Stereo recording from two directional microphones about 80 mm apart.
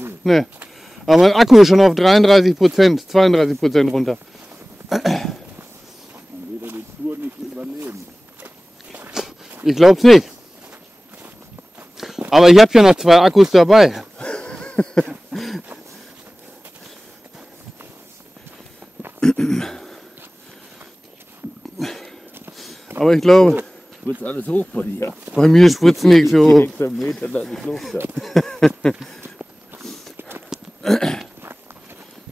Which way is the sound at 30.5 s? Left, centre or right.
Centre.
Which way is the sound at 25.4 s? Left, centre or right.
Centre.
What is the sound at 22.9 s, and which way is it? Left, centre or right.
Speech, centre.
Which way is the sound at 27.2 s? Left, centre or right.
Centre.